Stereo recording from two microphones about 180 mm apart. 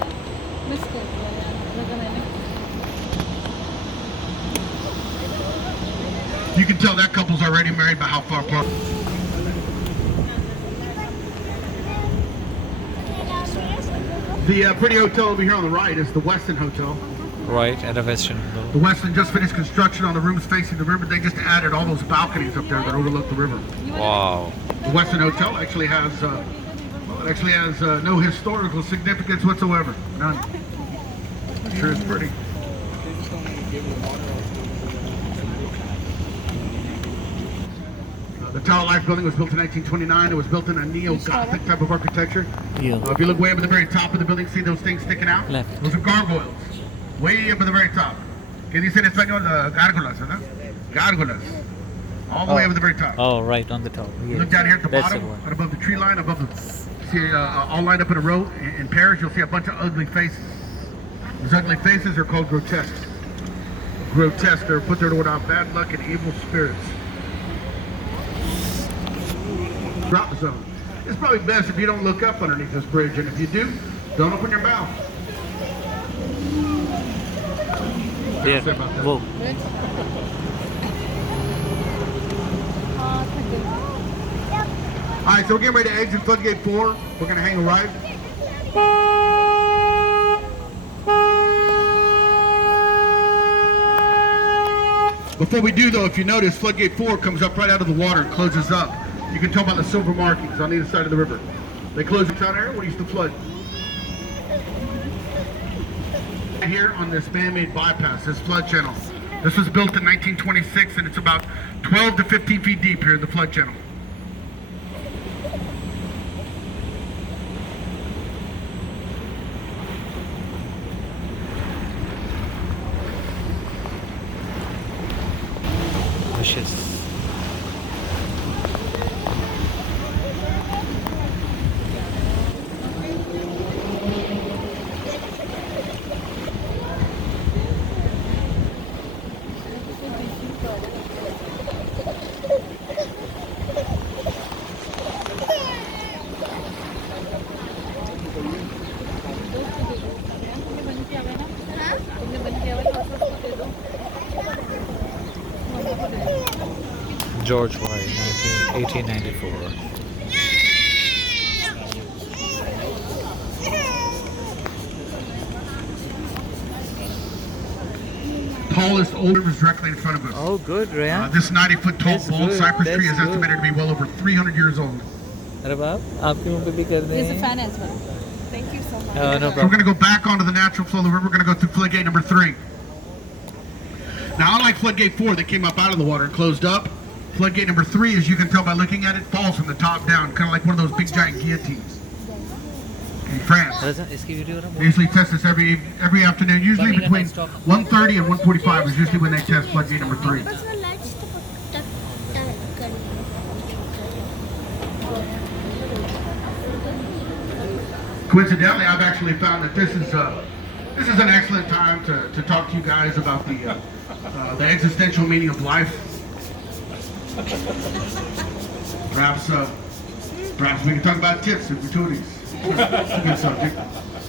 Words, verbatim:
You can tell that couple's already married by how far apart. The uh, pretty hotel over here on the right is the Westin Hotel. Right, at the Westin. The Westin just finished construction on the rooms facing the river. They just added all those balconies up there that overlook the river. Wow. The Westin Hotel actually has uh, well, it actually has uh, no historical significance whatsoever. None. I'm sure it's pretty. The Tower Life building was built in nineteen twenty-nine. It was built in a neo-Gothic type of architecture. Yeah. Uh, if you look way up at the very top of the building, see those things sticking out? Left. Those are gargoyles. Way up at the very top. ¿Qué dice en español? Uh, gárgolas, ¿verdad? Gárgolas. All the oh. way up at the very top. Oh, right on the top. Yes. Look down here at the That's bottom, right above the tree line, above the, see, uh, all lined up in a row in, in pairs, you'll see a bunch of ugly faces. These ugly faces are called grotesques. Grotesque, they're put there to ward off bad luck and evil spirits. Drop zone. It's probably best if you don't look up underneath this bridge, and if you do, don't open your mouth. Yeah. Whoa. All right, so we're getting ready to exit Floodgate four. We're going to hang a right. Before we do, though, if you notice, Floodgate four comes up right out of the water and closes up. You can tell by the silver markings on either side of the river. They close the town area when it used to flood. Here on this man-made bypass, this flood channel. This was built in nineteen twenty-six, and it's about twelve to fifteen feet deep here in the flood channel. Vicious. George White, eighteen ninety-four. Tallest old river is directly in front of us. Oh, good, Ryan. Uh, this ninety foot tall bald cypress That's tree is good. estimated to be well over three hundred years old. What about? He's a fan as well. Thank you so much. Uh, no so we're going to go back onto the natural flow of the river. We're going to go through floodgate number three. Now, unlike floodgate four that came up out of the water and closed up, floodgate number three, as you can tell by looking at it, falls from the top down, kind of like one of those big giant guillotines in France. They usually test this every every afternoon, usually between one thirty and one forty-five is usually when they test floodgate number three. Coincidentally, I've actually found that this is uh, this is an excellent time to, to talk to you guys about the uh, uh, the existential meaning of life. Perhaps, uh, perhaps we can talk about tips and gratuities. It's a good subject.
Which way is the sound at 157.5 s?
5° left (ahead or behind).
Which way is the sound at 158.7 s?
Centre (ahead or behind).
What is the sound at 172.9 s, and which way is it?
Speech, 10° left (ahead or behind).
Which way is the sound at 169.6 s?
25° right (ahead or behind).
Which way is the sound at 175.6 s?
30° left (ahead or behind).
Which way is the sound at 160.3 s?
Centre (ahead or behind).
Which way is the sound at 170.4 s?
15° left (ahead or behind).